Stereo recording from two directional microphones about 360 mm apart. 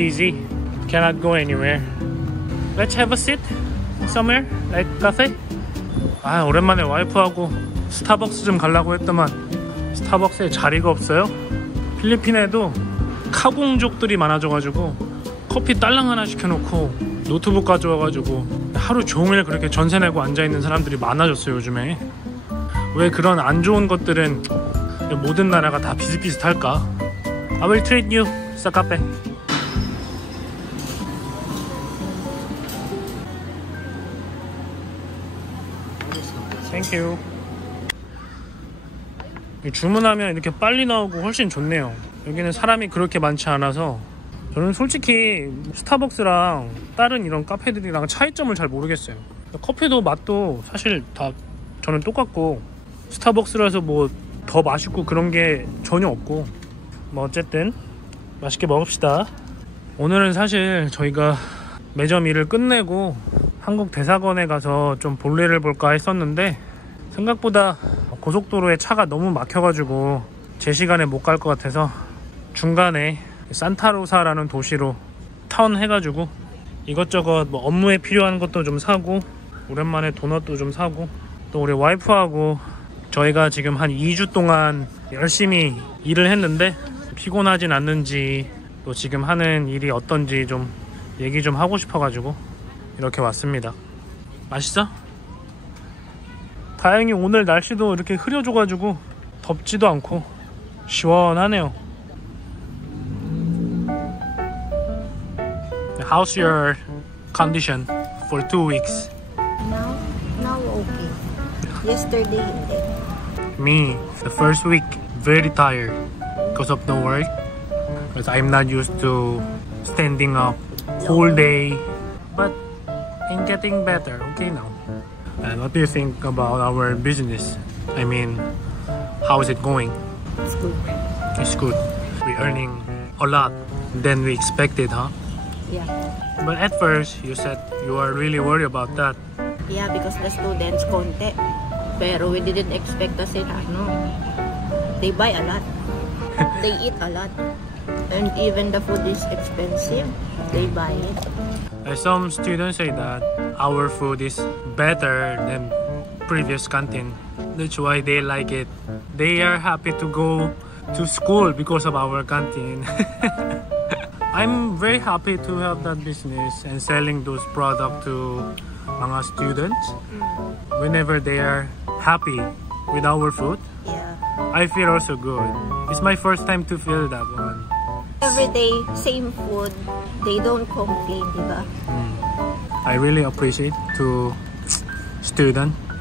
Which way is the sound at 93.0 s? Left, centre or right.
Centre.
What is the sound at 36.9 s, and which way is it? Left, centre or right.
Speech, centre.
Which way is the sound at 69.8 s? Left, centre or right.
Centre.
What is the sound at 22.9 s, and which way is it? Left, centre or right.
Speech, centre.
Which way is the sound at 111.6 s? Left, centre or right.
Centre.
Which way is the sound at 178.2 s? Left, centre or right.
Centre.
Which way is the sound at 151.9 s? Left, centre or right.
Centre.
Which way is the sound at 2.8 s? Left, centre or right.
Centre.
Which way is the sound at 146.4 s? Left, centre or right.
Centre.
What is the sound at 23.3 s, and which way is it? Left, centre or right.
Speech, centre.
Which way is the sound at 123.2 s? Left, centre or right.
Centre.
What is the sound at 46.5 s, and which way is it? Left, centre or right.
Speech, centre.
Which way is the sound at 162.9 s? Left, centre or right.
Centre.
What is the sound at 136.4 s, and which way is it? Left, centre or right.
Speech, centre.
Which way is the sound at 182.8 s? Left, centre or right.
Centre.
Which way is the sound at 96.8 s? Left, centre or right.
Centre.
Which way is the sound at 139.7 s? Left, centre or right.
Centre.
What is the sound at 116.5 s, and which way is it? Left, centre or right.
Speech, centre.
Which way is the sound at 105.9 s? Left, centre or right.
Centre.